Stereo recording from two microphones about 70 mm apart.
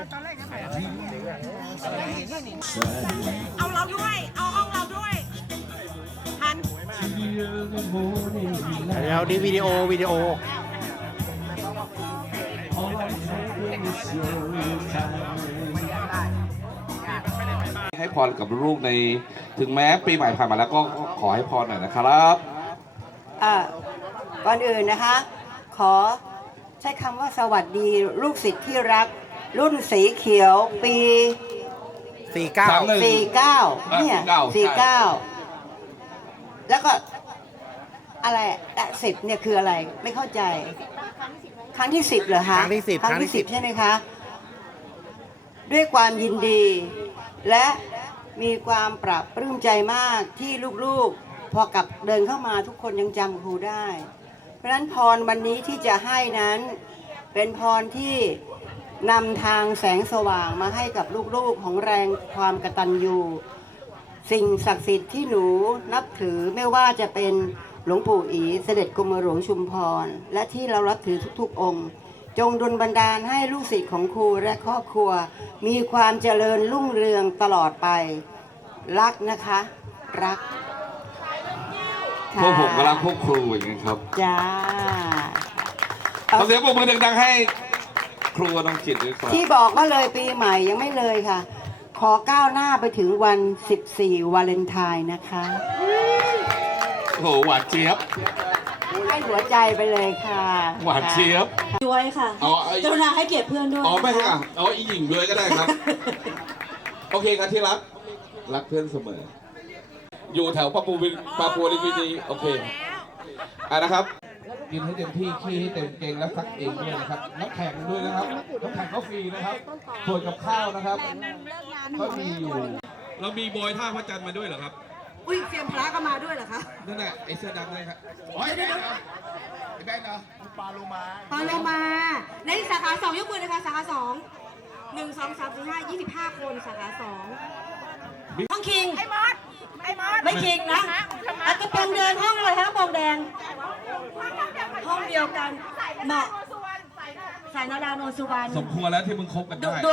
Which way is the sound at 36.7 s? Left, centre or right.
Left.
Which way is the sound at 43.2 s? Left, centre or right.
Left.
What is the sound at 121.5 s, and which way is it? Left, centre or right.
Speech, right.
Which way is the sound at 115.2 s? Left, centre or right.
Right.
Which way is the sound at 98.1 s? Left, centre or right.
Right.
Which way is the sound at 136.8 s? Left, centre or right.
Right.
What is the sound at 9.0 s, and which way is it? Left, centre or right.
Music, centre.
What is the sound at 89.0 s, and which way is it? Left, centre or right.
Speech, left.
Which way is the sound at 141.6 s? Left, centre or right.
Left.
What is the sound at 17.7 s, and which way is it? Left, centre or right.
Speech, left.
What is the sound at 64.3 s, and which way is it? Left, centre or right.
A woman's voice, left.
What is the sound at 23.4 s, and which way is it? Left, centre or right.
Speech, left.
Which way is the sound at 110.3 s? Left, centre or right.
Right.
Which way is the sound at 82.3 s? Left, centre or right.
Left.